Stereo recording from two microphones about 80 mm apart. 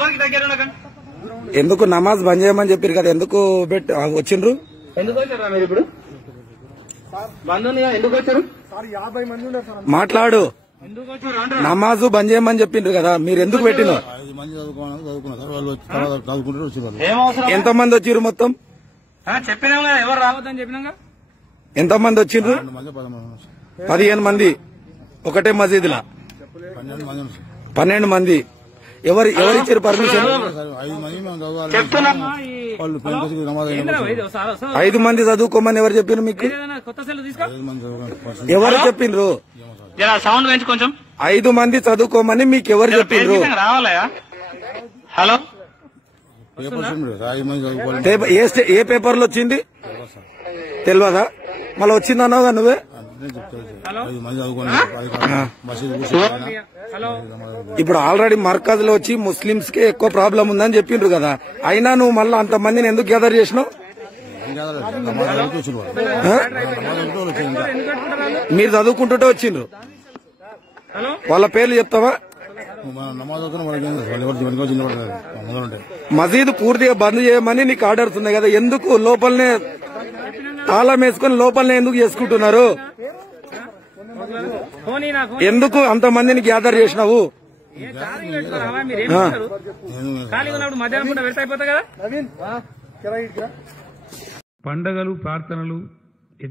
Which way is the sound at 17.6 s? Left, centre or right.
Centre.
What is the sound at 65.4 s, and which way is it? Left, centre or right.
A man's voice, right.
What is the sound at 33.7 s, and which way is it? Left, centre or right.
A man's voice, centre.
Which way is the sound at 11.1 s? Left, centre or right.
Right.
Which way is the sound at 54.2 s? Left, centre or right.
Left.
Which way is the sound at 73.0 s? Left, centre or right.
Left.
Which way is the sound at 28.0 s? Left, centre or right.
Centre.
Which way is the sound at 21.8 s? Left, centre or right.
Centre.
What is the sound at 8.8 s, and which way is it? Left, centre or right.
A man's voice, left.